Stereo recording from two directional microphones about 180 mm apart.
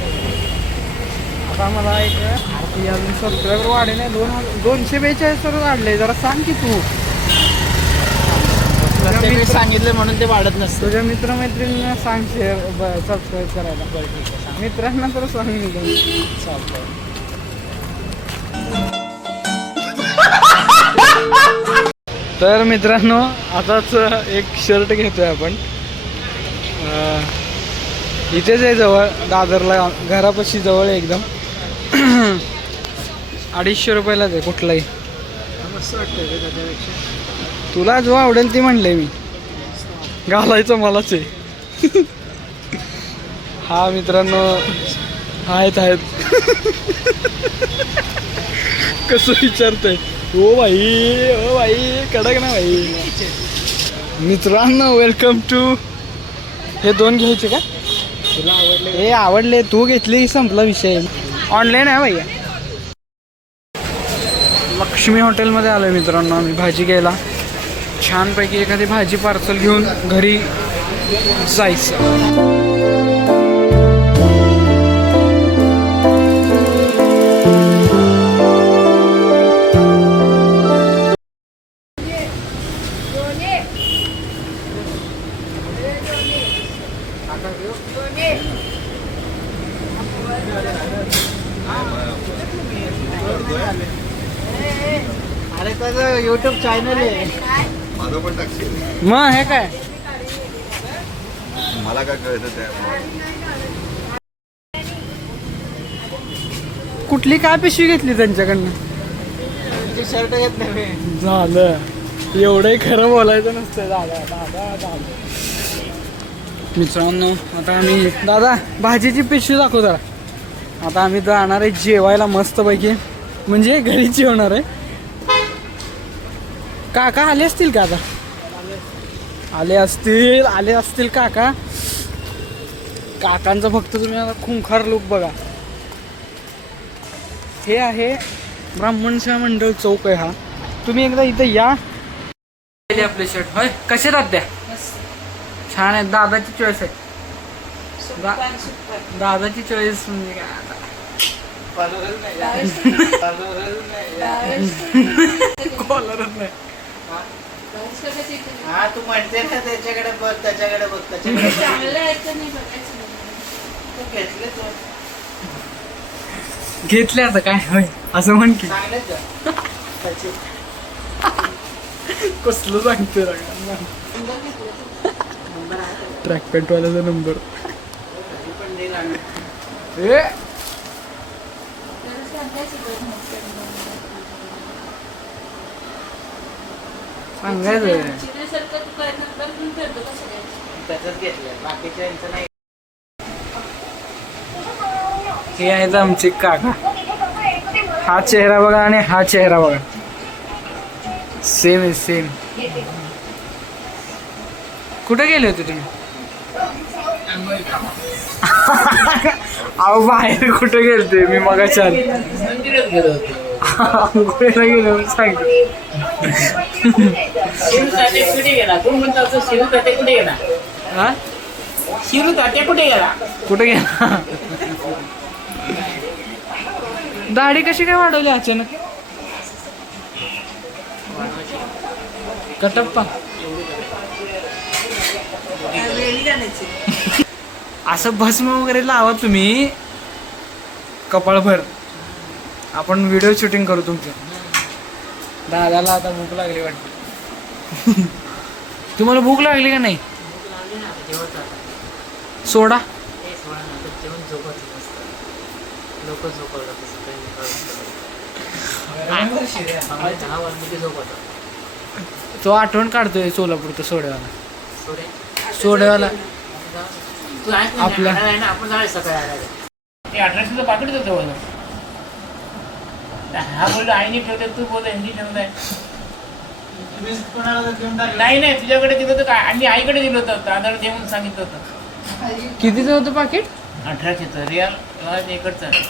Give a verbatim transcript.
आता मला एक आरती अजून सबस्क्रायबर वाढे नाही, दोन दोनशे बेचाळीस तर वाढले. जरा सांग की तू सांगितलं म्हणून ते वाढत नसतं. तुझ्या मित्रमैत्रिणींना सांग शेअर सबस्क्राईब करायला. बरं ठीक आहे, मित्रांना तर सांग. मी चालतं. तर मित्रांनो आताच एक शर्ट घेतोय आपण. इथेच आहे जवळ दादरला, घरापाशी जवळ आहे एकदम. अडीचशे रुपयालाच आहे कुठलाही. मस्त वाटतंय त्याच्यापेक्षा. तुला जो आवडेल ती म्हणले मी, घालायचं मलाच आहे. हा मित्रांनो आहेत आहेत. कसं विचारतंय. ओ भाई ओ भाई कडक ना भाई. मित्रांनो वेलकम टू. हे दोन घ्यायचे का तुला? आवडले? हे आवडले, तू घेतली संपला विषय. ऑनलाईन आहे भैया. लक्ष्मी हॉटेलमध्ये आलो आहे मित्रांनो आम्ही भाजी घ्यायला. छानपैकी एखादी भाजी पार्सल घेऊन घरी जायचं. अरे त्याचं यूट्यूब चॅनल आहे माझं पण टाकशील मग. हे काय मला काय कळतं त्या. कुठली काय पिशवी घेतली त्यांच्याकडनं? शर्ट घेत नाही झालं. एवढंही खरं बोलायचं नसतं. दादा दादा दादा मित्रांनो आता आम्ही, दादा भाजीची पिशवी दाखव जरा. आता आम्ही जाणार आहे जेवायला मस्तपैकी, म्हणजे घरी जेवणार आहे. काका आले असतील का? आता आले असतील आले असतील काका. काकांचं फक्त तुम्ही आता खुंखार लुक बघा. हे आहे ब्राह्मणसेवा मंडळ चौक आहे हा. तुम्ही एकदा इथं या. आपले शर्ट होय कसे राहत द्या. छान आहे. दादाची चॉईस आहे. दादाची चॉईस म्हणजे काय आता. कॉलरच नाही. हा तू म्हणते ना त्याच्याकडे बघ त्याच्याकडे बघ त्याच्याकडे चांगलं आहे का नाही बघायचं. तू घेतले तो घेतले आता काय होय असं म्हण की. कसलं सांगते ट्रॅक पॅन्ट वाल्याचा नंबर. ए सांगायचं हे आहेत आमचे काका. हा चेहरा बघा आणि हा चेहरा बघा, सेम आहे सेम. कुठे गेले होते तुम्ही? अहो बाहेर कुठे गेलते मी मगाच्या आंघोळीला गेलो सांगितलं. कुठे गेला? दाढी कशी काय वाढवली अचानक? कटप्पा असं भस्म वगैरे लावा तुम्ही कपाळभर. आपण व्हिडिओ शूटिंग करू तुमचं. दादाला आता भूक लागली वाटते. तुम्हाला भूक लागली का नाही? सोडा तो आठवण काढतोय सोलापूरचा सोड्यावाला. सोड्यावाला आपला अठराशेचं पाकिट होतं. हा बोललो आईने ठेवते तू बोल हिंदी ठेवलाय. नाही नाही तुझ्याकडे दिलं होतं काय आणि आईकडे दिलं होतं. दादाला देऊन सांगितलं होतं. कितीचं होतं पाकिट? अठराशेचं रिअल इकडचं.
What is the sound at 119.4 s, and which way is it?
Speech, 35° right (ahead or behind).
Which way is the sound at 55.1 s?
35° left (ahead or behind).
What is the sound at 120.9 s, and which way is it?
Speech, 5° right (ahead or behind).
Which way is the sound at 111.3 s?
30° right (ahead or behind).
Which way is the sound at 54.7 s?
50° left (ahead or behind).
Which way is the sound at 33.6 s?
Centre (ahead or behind).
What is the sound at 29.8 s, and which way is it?
Speech, 15° left (ahead or behind).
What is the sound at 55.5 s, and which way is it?
Speech, 20° left (ahead or behind).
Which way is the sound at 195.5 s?
5° left (ahead or behind).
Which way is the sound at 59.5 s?
35° left (ahead or behind).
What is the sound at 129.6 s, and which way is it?
Speech, 20° right (ahead or behind).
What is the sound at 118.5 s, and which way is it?
Speech, 15° right (ahead or behind).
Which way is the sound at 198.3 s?
5° left (ahead or behind).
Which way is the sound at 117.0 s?
55° right (ahead or behind).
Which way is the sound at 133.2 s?
30° right (ahead or behind).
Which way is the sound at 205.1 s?
Centre (ahead or behind).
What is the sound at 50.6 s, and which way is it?
Speech, 40° left (ahead or behind).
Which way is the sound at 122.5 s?
25° right (ahead or behind).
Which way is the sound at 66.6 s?
Centre (ahead or behind).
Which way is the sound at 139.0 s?
40° right (ahead or behind).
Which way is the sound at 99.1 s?
5° left (ahead or behind).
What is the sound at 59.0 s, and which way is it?
Speech, 20° left (ahead or behind).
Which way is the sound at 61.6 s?
10° left (ahead or behind).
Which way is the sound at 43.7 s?
10° left (ahead or behind).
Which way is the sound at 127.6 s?
35° right (ahead or behind).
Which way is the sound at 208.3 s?
5° left (ahead or behind).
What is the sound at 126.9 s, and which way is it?
Speech, 20° right (ahead or behind).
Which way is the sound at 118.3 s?
30° right (ahead or behind).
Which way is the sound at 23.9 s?
5° left (ahead or behind).